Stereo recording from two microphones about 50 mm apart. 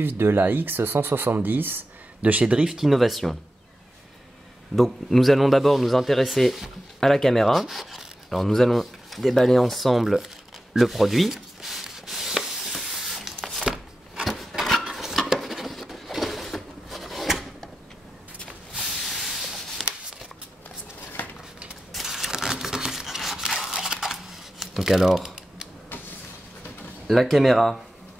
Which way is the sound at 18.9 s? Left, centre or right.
Centre.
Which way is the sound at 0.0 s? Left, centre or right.
Right.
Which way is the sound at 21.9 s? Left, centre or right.
Centre.